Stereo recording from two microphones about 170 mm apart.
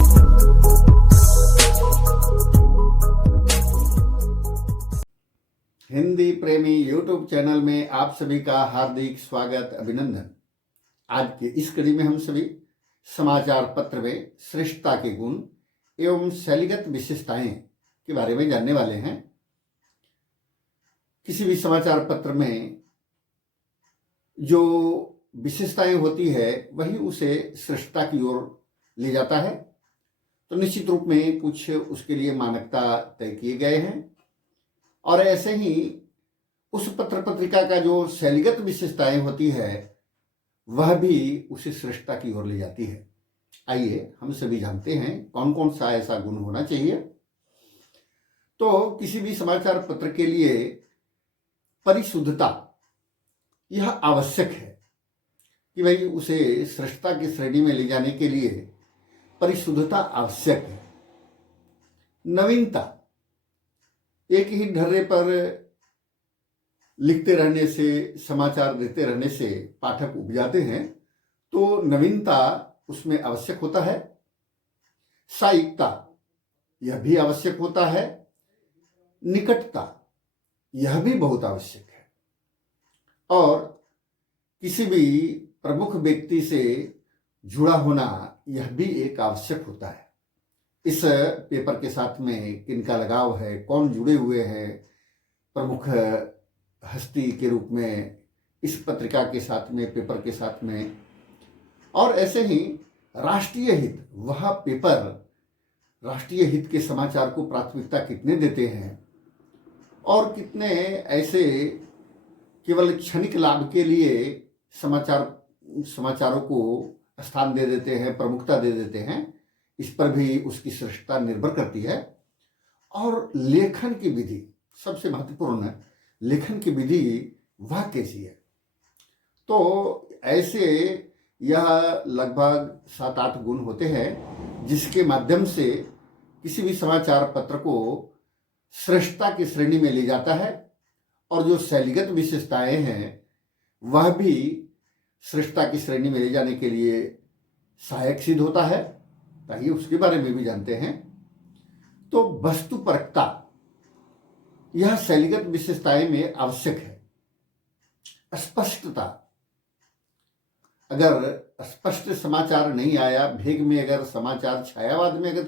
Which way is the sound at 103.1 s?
25° right (ahead or behind).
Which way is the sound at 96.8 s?
25° right (ahead or behind).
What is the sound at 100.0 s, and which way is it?
Speech, 25° right (ahead or behind).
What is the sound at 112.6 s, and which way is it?
Speech, 25° right (ahead or behind).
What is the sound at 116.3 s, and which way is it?
Speech, 25° right (ahead or behind).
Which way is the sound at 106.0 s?
25° right (ahead or behind).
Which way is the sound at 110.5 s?
30° right (ahead or behind).